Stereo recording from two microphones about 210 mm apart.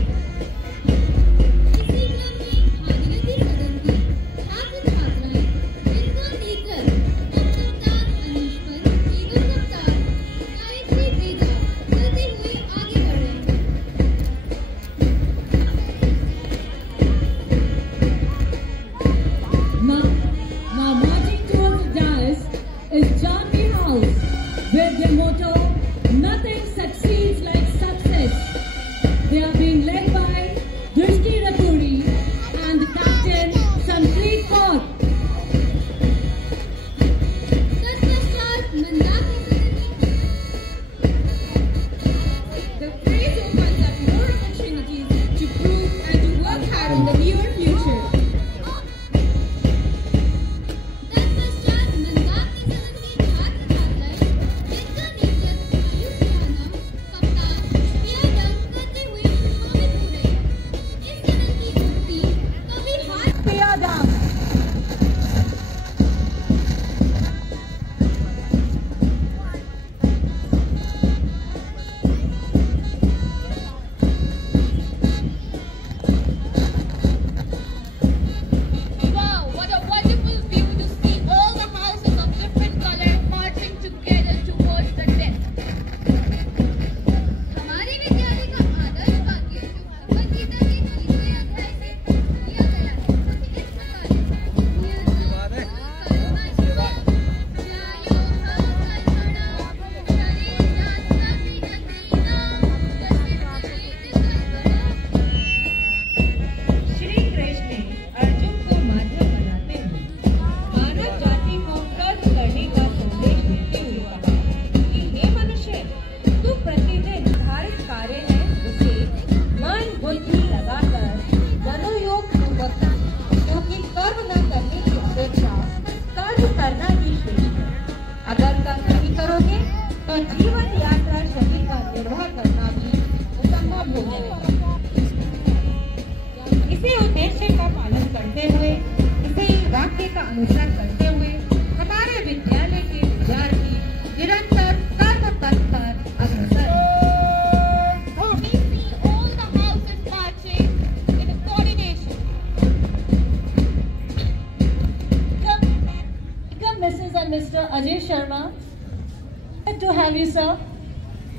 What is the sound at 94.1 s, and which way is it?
Music, 25° right (ahead or behind).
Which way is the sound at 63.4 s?
15° right (ahead or behind).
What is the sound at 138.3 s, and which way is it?
Music, 35° right (ahead or behind).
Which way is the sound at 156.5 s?
30° right (ahead or behind).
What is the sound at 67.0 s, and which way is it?
Music, 45° right (ahead or behind).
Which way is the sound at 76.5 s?
20° right (ahead or behind).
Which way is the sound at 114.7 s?
45° right (ahead or behind).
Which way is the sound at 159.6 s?
35° right (ahead or behind).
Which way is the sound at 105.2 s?
45° right (ahead or behind).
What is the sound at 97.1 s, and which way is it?
Music, 5° right (ahead or behind).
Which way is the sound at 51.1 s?
50° right (ahead or behind).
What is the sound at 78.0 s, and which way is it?
Music, 35° right (ahead or behind).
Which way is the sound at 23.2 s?
45° right (ahead or behind).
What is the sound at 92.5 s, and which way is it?
Music, 40° right (ahead or behind).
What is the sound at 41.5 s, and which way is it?
Music, 45° right (ahead or behind).